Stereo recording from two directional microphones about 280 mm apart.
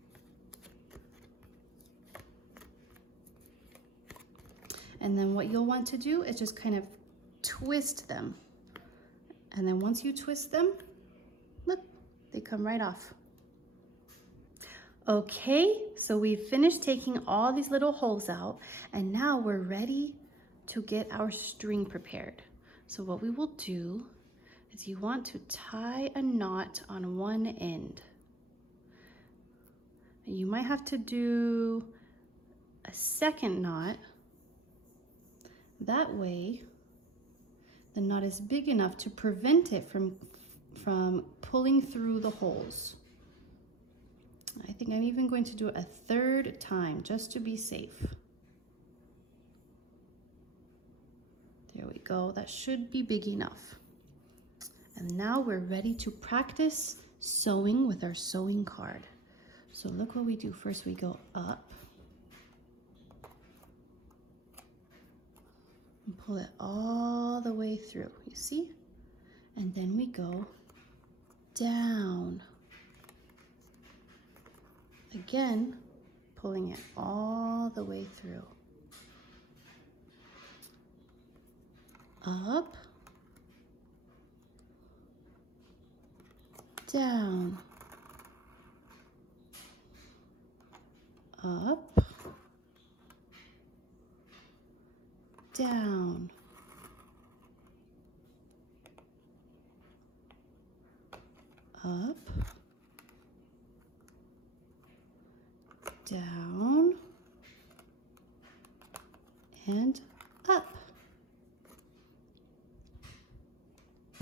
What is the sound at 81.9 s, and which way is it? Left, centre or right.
Typing, centre.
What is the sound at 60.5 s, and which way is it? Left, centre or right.
Speech, right.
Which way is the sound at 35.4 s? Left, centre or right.
Right.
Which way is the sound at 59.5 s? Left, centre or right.
Right.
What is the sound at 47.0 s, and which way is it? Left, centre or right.
Speech, right.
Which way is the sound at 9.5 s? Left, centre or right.
Centre.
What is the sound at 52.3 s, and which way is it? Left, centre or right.
Speech, right.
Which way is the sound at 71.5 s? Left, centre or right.
Centre.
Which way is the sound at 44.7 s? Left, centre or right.
Right.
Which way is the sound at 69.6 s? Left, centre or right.
Right.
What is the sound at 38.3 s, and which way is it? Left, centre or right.
A woman's voice, right.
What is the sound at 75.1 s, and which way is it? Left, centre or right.
A woman's voice, centre.